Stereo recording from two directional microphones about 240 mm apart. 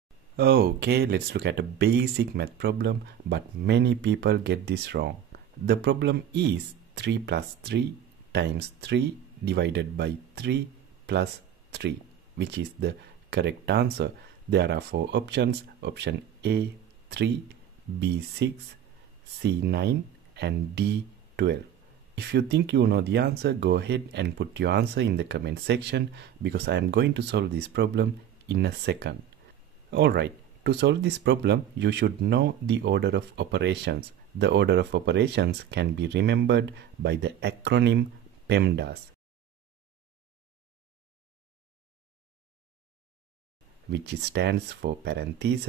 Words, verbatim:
Okay, let's look at a basic math problem, but many people get this wrong. The problem is three plus three times three divided by three plus three, which is the correct answer. There are four options. Option A, three, B, six, C, nine, and D, twelve. If you think you know the answer, go ahead and put your answer in the comment section, because I am going to solve this problem in a second. Alright, to solve this problem, you should know the order of operations. The order of operations can be remembered by the acronym PEMDAS, which stands for parentheses,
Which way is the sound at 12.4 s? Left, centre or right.
Right.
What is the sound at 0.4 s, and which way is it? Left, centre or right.
Speech, right.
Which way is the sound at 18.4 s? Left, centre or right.
Right.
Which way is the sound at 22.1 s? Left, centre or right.
Right.